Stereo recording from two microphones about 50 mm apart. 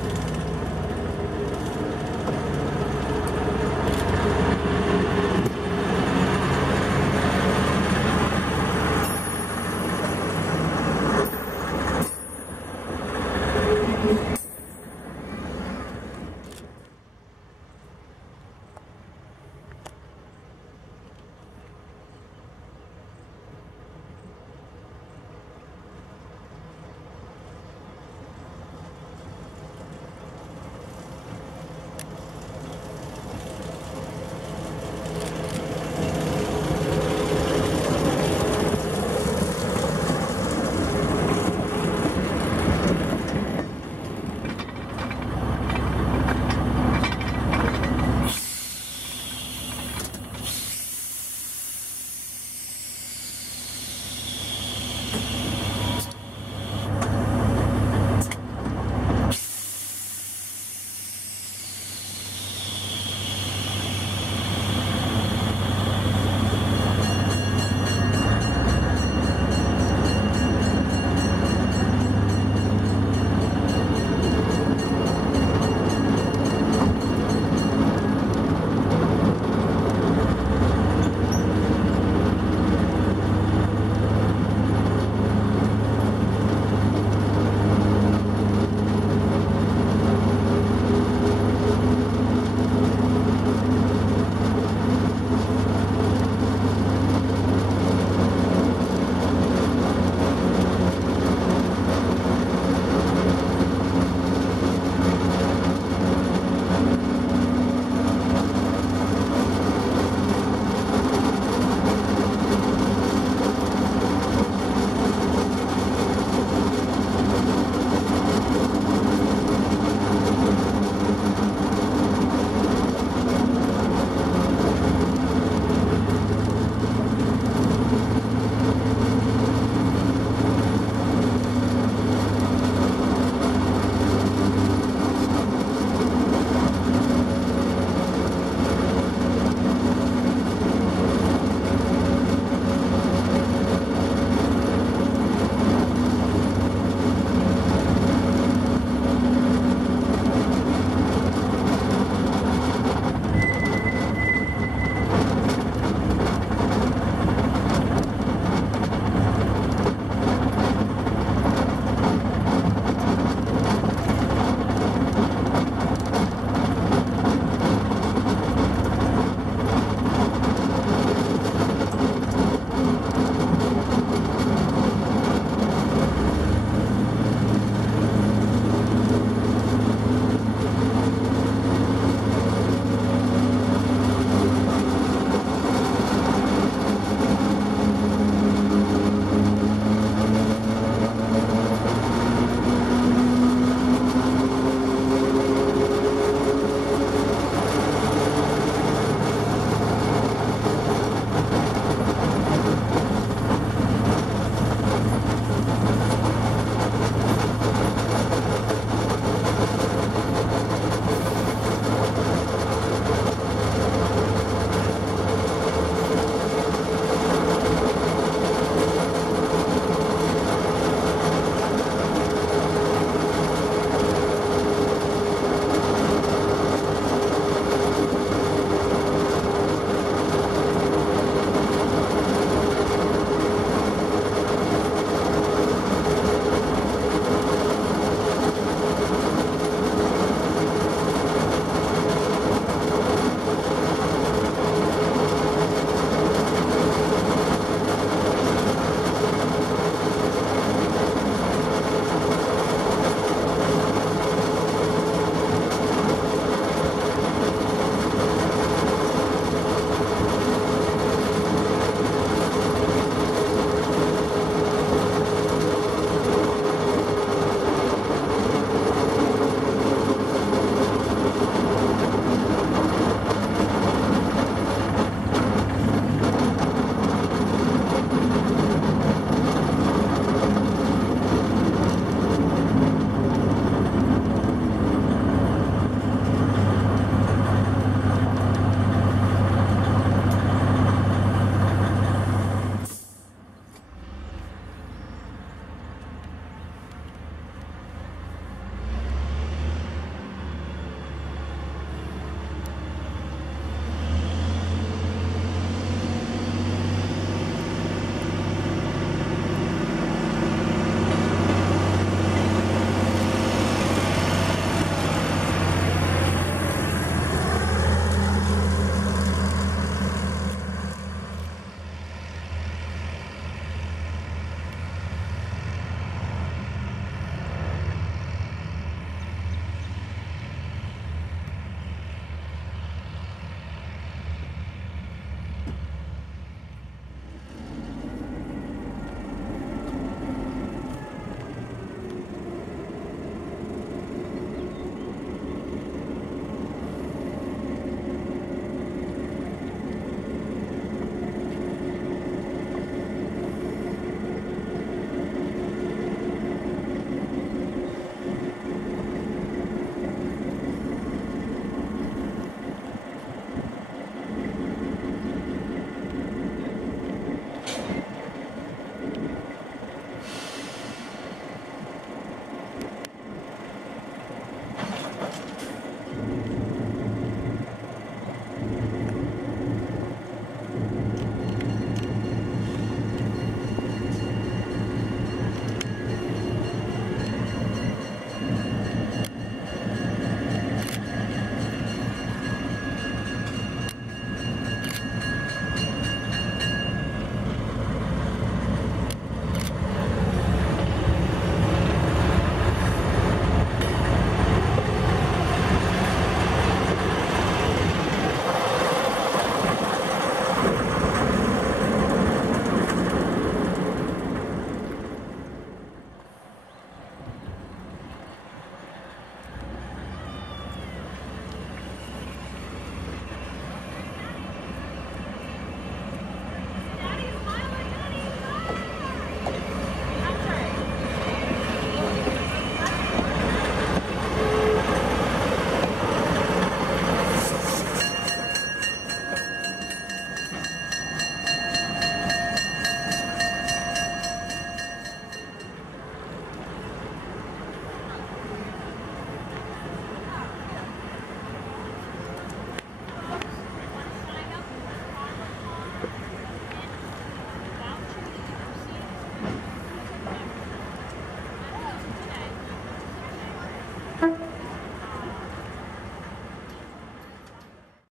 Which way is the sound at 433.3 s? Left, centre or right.
Centre.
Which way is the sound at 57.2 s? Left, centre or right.
Centre.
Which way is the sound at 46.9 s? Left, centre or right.
Centre.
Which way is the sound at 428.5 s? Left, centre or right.
Centre.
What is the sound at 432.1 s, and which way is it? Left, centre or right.
Vehicle, right.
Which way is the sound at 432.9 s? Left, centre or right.
Right.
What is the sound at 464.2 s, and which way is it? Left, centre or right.
Vehicle, centre.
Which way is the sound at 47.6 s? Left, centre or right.
Centre.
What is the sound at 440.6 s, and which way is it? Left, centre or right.
Train, centre.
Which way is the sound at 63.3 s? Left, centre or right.
Left.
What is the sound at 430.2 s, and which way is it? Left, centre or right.
Vehicle, centre.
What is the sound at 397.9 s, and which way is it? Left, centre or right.
Vehicle, centre.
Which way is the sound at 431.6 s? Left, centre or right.
Right.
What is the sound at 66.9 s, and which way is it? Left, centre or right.
Train, centre.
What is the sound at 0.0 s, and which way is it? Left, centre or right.
Vehicle, centre.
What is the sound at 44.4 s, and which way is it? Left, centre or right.
Vehicle, right.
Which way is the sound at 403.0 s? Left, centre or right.
Centre.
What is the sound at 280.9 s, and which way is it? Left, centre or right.
Vehicle, centre.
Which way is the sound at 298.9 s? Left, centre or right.
Centre.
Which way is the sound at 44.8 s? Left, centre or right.
Centre.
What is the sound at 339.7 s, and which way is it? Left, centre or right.
Vehicle, centre.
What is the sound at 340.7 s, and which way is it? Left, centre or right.
Train, centre.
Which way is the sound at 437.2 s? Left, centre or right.
Right.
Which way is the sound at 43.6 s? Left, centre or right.
Left.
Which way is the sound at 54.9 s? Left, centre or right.
Left.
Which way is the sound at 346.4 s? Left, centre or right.
Centre.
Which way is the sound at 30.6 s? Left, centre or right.
Centre.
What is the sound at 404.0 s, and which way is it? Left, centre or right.
Vehicle, centre.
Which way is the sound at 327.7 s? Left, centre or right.
Centre.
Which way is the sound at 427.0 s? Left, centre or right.
Left.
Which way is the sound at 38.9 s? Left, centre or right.
Left.